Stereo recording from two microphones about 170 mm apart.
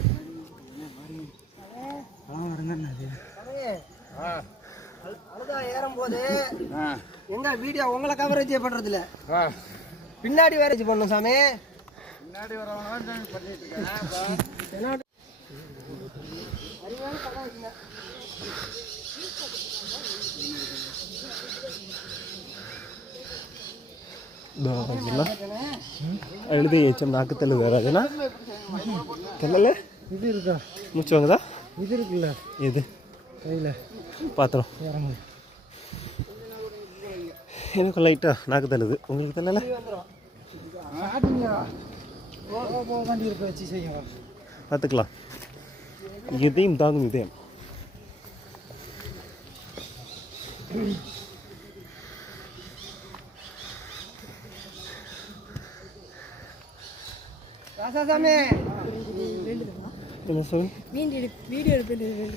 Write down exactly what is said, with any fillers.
ஏறும் போது எங்க வீடியோ உங்களை கவரேஜ் பண்றது இல்ல, பின்னாடி வேரேஜ் பண்ணும் சாமி. பின்னாடி வரவங்க பண்ணிட்டு இருக்கேன். எழுதி ஏச்சம் நாக்கு தெல்லு வேற அதுனா தெல்லல. இது இருக்கா மூச்சு வாங்குதா? இது இருக்குல்ல, எது கையில் பாத்திரம் எனக்கு லைட்டா நாக்கு தள்ளுது. உங்களுக்கு தெரியல? பார்த்துக்கலாம். இதயம் தாங்கும் இதயம். வீடியோ எடுப்பேன்.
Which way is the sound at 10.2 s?
45° left (ahead or behind).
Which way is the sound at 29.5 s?
55° left (ahead or behind).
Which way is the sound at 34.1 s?
30° left (ahead or behind).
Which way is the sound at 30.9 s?
45° left (ahead or behind).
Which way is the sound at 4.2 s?
15° left (ahead or behind).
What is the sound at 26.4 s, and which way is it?
Speech, 30° left (ahead or behind).